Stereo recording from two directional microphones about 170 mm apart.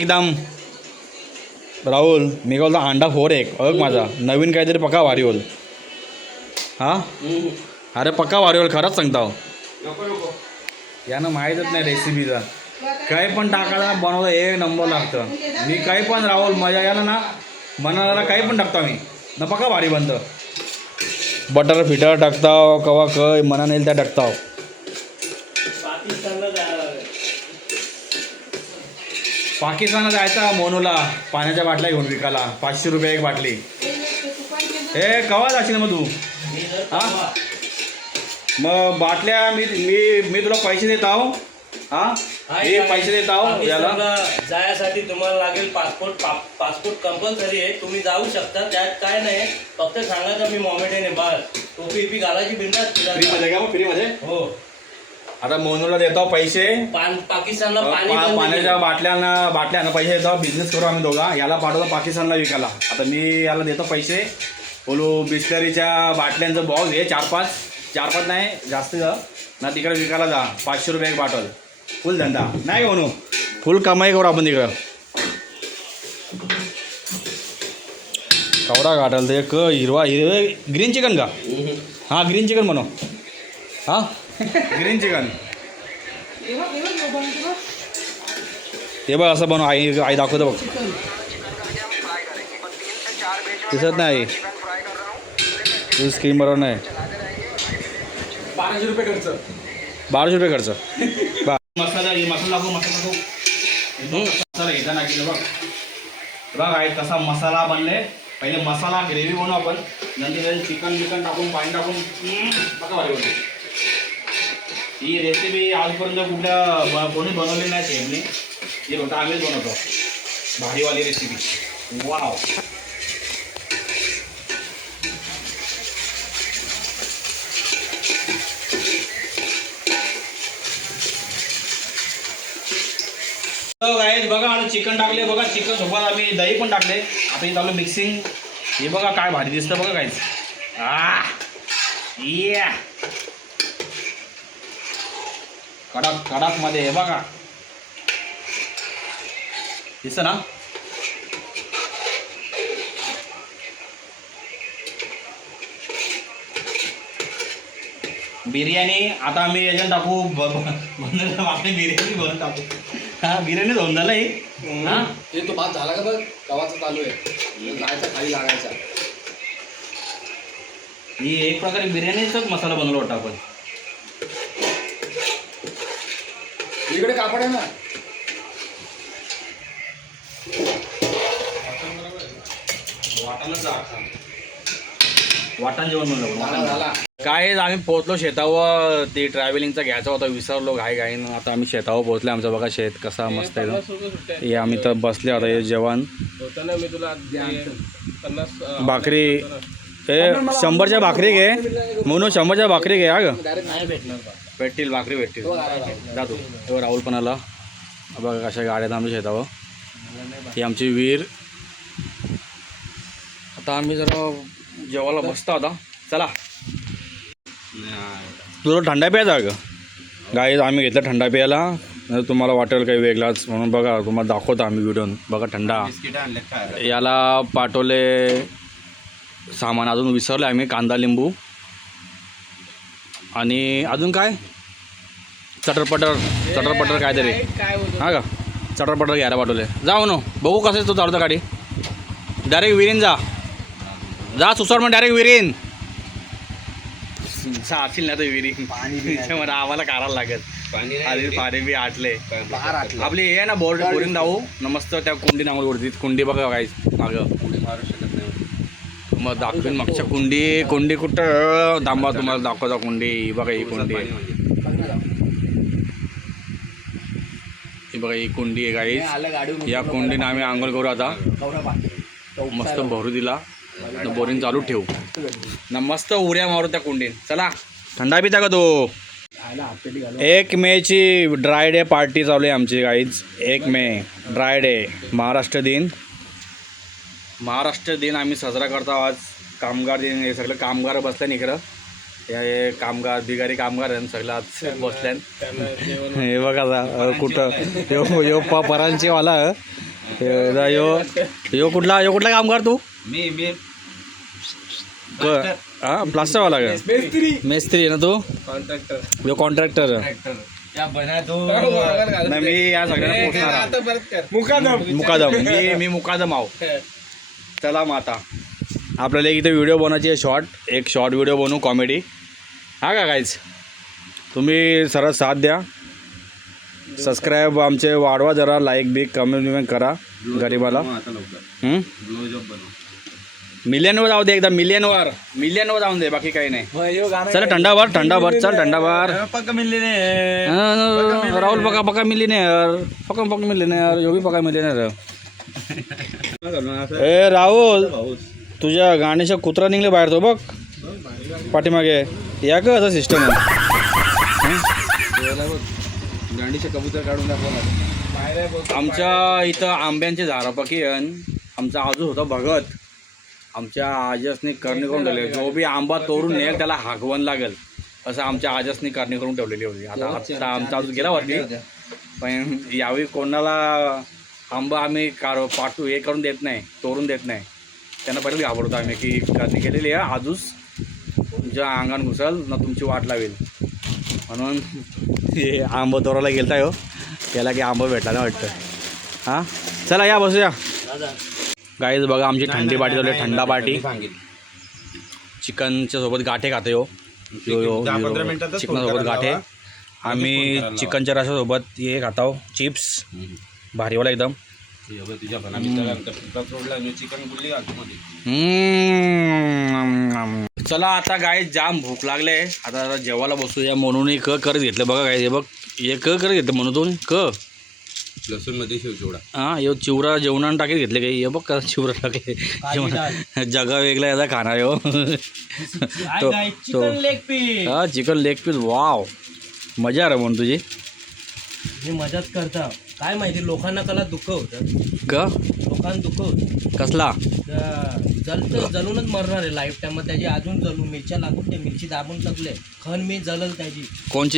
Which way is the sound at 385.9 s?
5° right (ahead or behind).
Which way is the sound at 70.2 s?
10° left (ahead or behind).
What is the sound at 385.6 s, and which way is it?
Speech, 5° left (ahead or behind).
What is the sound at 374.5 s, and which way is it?
Speech, 10° left (ahead or behind).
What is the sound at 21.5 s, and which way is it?
A man's voice, 5° right (ahead or behind).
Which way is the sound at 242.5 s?
Centre (ahead or behind).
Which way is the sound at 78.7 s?
Centre (ahead or behind).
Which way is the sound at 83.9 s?
20° left (ahead or behind).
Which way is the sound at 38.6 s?
15° left (ahead or behind).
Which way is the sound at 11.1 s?
5° left (ahead or behind).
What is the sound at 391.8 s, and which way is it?
A man's voice, 5° right (ahead or behind).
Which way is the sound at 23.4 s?
15° left (ahead or behind).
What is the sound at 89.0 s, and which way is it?
Speech, 5° right (ahead or behind).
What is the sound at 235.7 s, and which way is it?
Speech, centre (ahead or behind).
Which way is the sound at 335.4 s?
Centre (ahead or behind).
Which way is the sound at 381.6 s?
10° left (ahead or behind).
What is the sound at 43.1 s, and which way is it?
A man's voice, 10° left (ahead or behind).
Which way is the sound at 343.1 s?
5° left (ahead or behind).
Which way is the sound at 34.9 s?
5° left (ahead or behind).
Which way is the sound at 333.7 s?
Centre (ahead or behind).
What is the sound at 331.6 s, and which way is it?
A man's voice, centre (ahead or behind).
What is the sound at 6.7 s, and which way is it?
A man's voice, 5° right (ahead or behind).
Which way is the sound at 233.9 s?
20° right (ahead or behind).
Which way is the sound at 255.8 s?
Centre (ahead or behind).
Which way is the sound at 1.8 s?
5° right (ahead or behind).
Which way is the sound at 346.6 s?
5° right (ahead or behind).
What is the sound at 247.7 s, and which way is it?
Speech, 10° left (ahead or behind).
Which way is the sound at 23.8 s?
5° right (ahead or behind).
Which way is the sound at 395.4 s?
5° right (ahead or behind).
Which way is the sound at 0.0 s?
5° right (ahead or behind).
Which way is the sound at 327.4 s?
15° right (ahead or behind).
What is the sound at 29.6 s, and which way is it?
A man's voice, 5° left (ahead or behind).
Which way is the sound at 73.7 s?
10° right (ahead or behind).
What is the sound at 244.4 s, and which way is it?
Speech, centre (ahead or behind).